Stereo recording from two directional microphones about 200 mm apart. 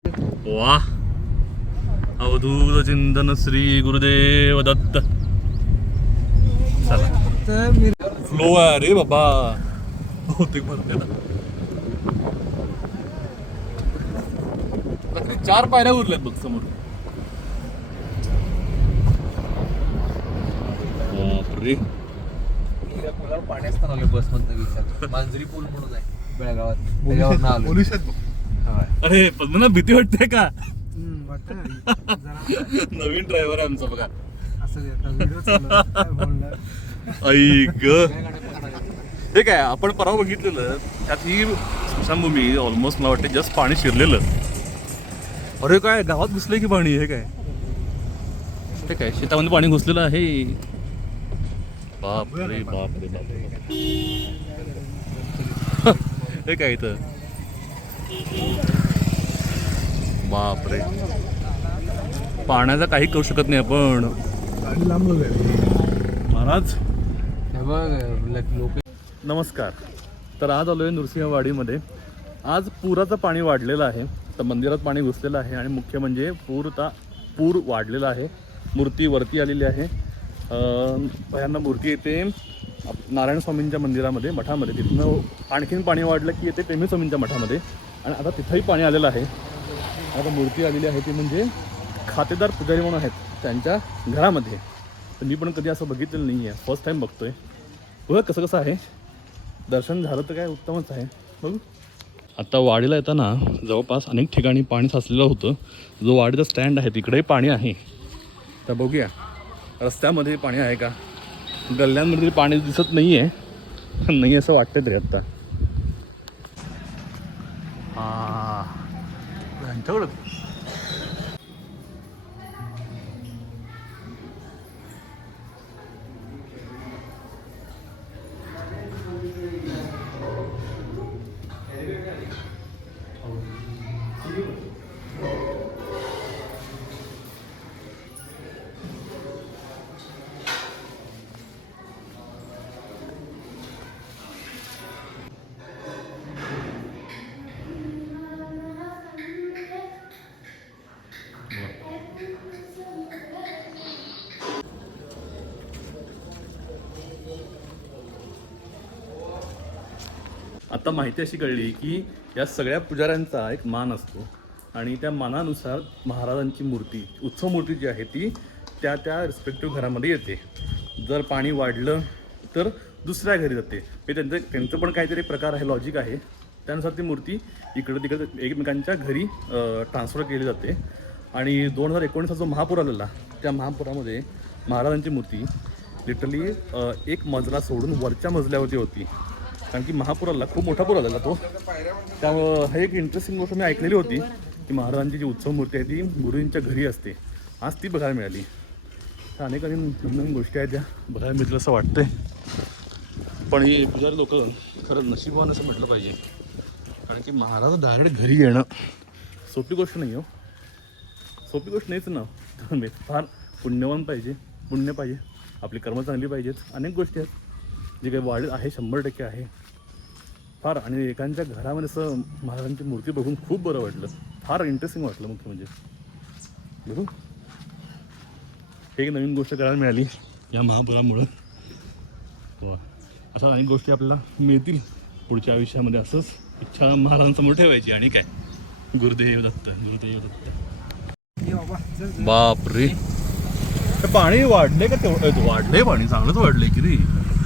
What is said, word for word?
वा अवधूत चिंतन श्री गुरुदेव दत्त. चला फ्लो आहे रे बाबा बहुतेक म्हणते ना. चार पायऱ्या उरल्यात बघ समोर. बापरे पाणी असताना आले बस मधनं विचार मांजरी पूल म्हणून आहे बेळगावात त्याच्यावर आलो. अरे पण भीती वाटते का? नवीन ड्रायव्हर आहे आमचा बघा. आई ग हे काय आपण परवा बघितलेलं त्यात ही स्मशानभूमी ऑलमोस्ट मला वाटते जस्ट पाणी शिरलेलं. अरे काय गावात घुसलंय की पाणी? हे काय हे काय शेतामध्ये पाणी घुसलेलं आहे. बाप रे बाप रे बाप हे काय इथं? बाप रे पाण्याचा काही करू शकत नाही आपण. महाराज नमस्कार. तर आज आलोय नृसिंहवाडीमध्ये. आज पुराचं पाणी वाढलेलं आहे. तर मंदिरात पाणी घुसलेलं आहे आणि मुख्य म्हणजे पूरता पूर वाढलेला आहे. मूर्ती वरती आलेली आहे. भयांना मूर्ती येते नारायण स्वामींच्या मंदिरामध्ये मठामध्ये. तिथनं आणखीन पाणी वाढलं की येते प्रेमी स्वामींच्या मठामध्ये आणि आता तिथंही पाणी आलेलं आहे. आता मूर्ती आलेली आहे ती म्हणजे खातेदार पुजारी म्हणून आहेत त्यांच्या घरामध्ये. तर मी पण कधी असं बघितलेलं नाही आहे, फर्स्ट टाईम बघतो आहे. बघा कसं कसं आहे. दर्शन झालं तर काय उत्तमच आहे. बघू आता वाडीला येताना जवळपास अनेक ठिकाणी पाणी साचलेलं होतं. जो वाडीचा स्टँड आहे तिकडेही पाणी आहे. तर बघूया रस्त्यामध्ये पाणी आहे का, गल्ल्यांमध्ये पाणी दिसत नाही आहे नाही असं वाटतं तरी आत्ता. हां त्यांच्याकडं आता माहिती अशी कळली की या सगळ्या पुजाऱ्यांचा एक मान असतो आणि त्या मानानुसार महाराजांची मूर्ती उत्सव मूर्ती जी आहे ती त्या त्या रिस्पेक्टिव्ह घरामध्ये येते. जर पाणी वाढलं तर दुसऱ्या घरी जाते. हे त्यांचं त्यांचं पण काहीतरी प्रकार आहे, लॉजिक आहे. त्यानुसार ती मूर्ती इकडं तिकडं एकमेकांच्या घरी ट्रान्सफर केली जाते. आणि दोन हजार एकोणीसचा जो महापूर आलेला त्या महापुरामध्ये महाराजांची मूर्ती लिटरली एक मजला सोडून वरच्या मजल्यावरती होती. कारण की महापुराला खूप मोठा पूर आलेला तो. त्यामुळं हे एक इंटरेस्टिंग गोष्ट मी ऐकलेली होती की महाराजांची जी उत्सव मूर्ती आहे ती गुरुजींच्या घरी असते. आज ती बघायला मिळाली. तर अनेक अनेक नवीन गोष्टी आहेत त्या बघायला मिळतील असं वाटतंय. पण ही पुजारी लोक खरं नशीबवान असं म्हटलं पाहिजे. कारण की महाराज डायरेक्ट घरी येणं सोपी गोष्ट नाही हो. सोपी गोष्ट नाहीच ना. तर फार पुण्यवान पाहिजे, पुण्य पाहिजे, आपली कर्म चांगली पाहिजेत. अनेक गोष्टी आहेत जे काही वाढ आहे शंभर टक्के आहे फार. आणि एकांच्या घरामध्ये असं महाराजांची मूर्ती बघून खूप बरं वाटलं. फार इंटरेस्टिंग वाटलं. मुख्य म्हणजे बघू एक नवीन गोष्ट करायला मिळाली या महापुरामुळं. हो अशा अनेक गोष्टी आपल्याला मिळतील पुढच्या आयुष्यामध्ये. असंच इच्छा महाराजांसमोर ठेवायची. आणि काय गुरुदेव दत्त गुरुदेव दत्त. बापरे पाणी वाढले का? तेवढं वाढलंय पाणी चांगलंच वाढलंय की रे.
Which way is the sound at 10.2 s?
20° right (ahead or behind).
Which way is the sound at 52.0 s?
25° left (ahead or behind).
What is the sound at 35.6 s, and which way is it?
Speech, 25° right (ahead or behind).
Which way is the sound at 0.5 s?
5° left (ahead or behind).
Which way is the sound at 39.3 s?
15° left (ahead or behind).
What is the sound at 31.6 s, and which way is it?
Speech, 35° right (ahead or behind).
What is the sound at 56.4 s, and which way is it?
Speech, 15° left (ahead or behind).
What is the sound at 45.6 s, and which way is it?
Speech, 15° left (ahead or behind).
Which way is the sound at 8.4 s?
Centre (ahead or behind).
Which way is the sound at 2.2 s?
10° left (ahead or behind).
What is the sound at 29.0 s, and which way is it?
Speech, 35° right (ahead or behind).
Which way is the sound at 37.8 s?
5° left (ahead or behind).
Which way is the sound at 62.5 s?
15° left (ahead or behind).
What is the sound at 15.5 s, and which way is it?
Speech, 20° right (ahead or behind).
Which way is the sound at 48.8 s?
20° left (ahead or behind).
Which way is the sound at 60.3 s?
5° left (ahead or behind).